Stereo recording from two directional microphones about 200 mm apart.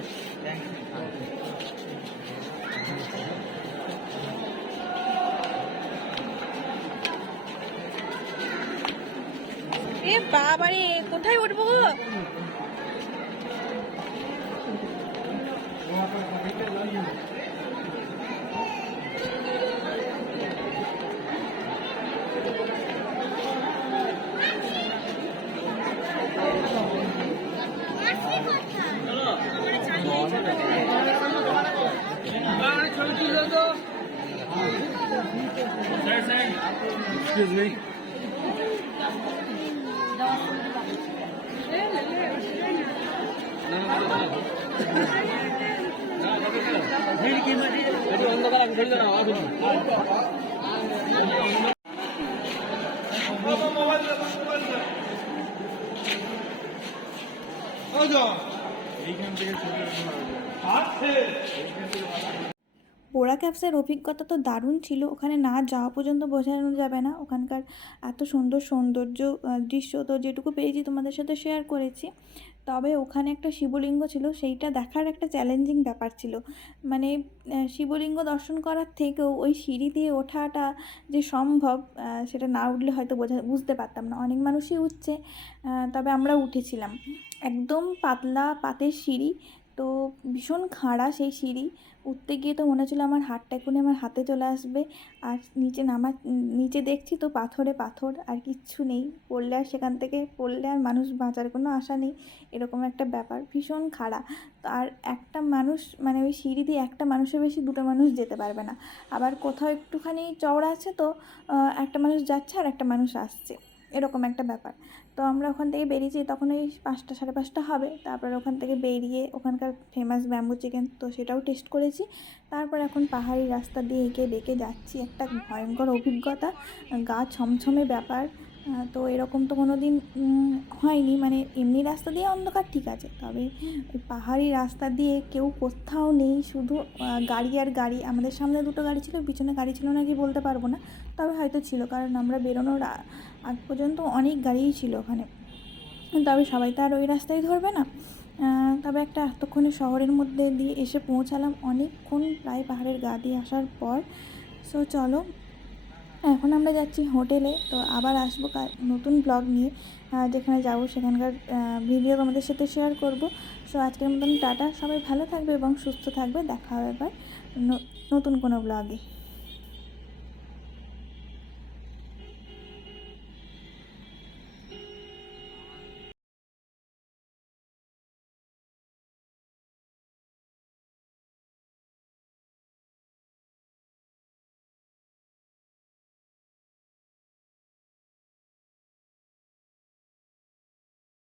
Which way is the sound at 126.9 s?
20° left (ahead or behind).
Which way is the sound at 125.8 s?
5° left (ahead or behind).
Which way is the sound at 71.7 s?
25° left (ahead or behind).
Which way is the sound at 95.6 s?
20° left (ahead or behind).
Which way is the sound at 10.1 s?
25° right (ahead or behind).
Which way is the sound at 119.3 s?
10° left (ahead or behind).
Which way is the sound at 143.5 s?
20° left (ahead or behind).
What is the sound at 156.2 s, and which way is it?
A woman's voice, 20° left (ahead or behind).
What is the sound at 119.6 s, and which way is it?
A woman's voice, 20° left (ahead or behind).